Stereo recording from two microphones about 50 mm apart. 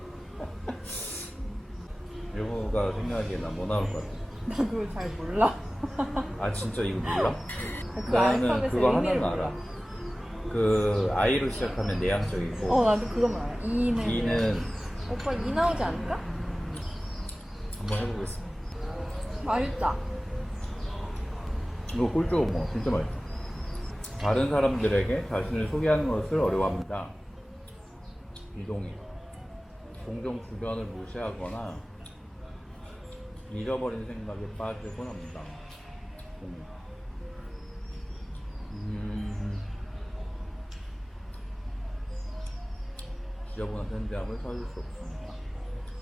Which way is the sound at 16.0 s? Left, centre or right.
Centre.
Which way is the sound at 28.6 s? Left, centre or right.
Centre.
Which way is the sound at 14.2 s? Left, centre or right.
Centre.